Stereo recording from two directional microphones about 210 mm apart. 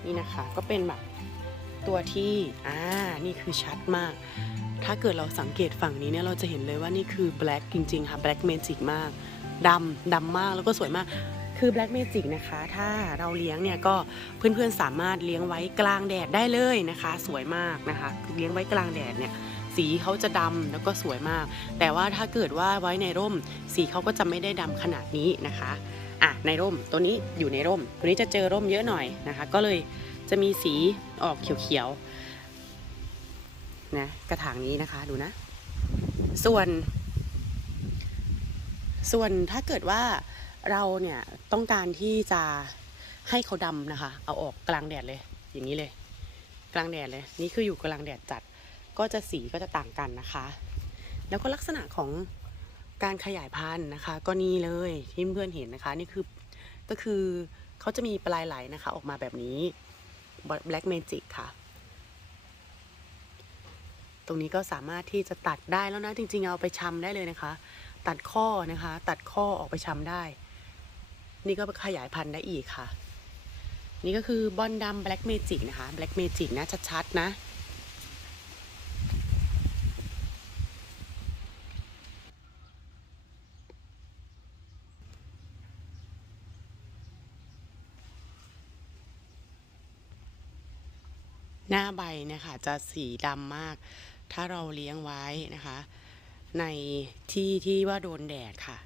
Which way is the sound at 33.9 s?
10° right (ahead or behind).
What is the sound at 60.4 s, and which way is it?
Speech, 10° right (ahead or behind).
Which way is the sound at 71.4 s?
5° right (ahead or behind).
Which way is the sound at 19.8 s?
5° right (ahead or behind).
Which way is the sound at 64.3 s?
Centre (ahead or behind).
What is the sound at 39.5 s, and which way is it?
A woman's voice, 15° right (ahead or behind).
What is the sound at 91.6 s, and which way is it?
A woman's voice, centre (ahead or behind).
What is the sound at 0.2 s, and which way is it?
Speech, 5° right (ahead or behind).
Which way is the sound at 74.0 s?
Centre (ahead or behind).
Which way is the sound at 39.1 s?
15° right (ahead or behind).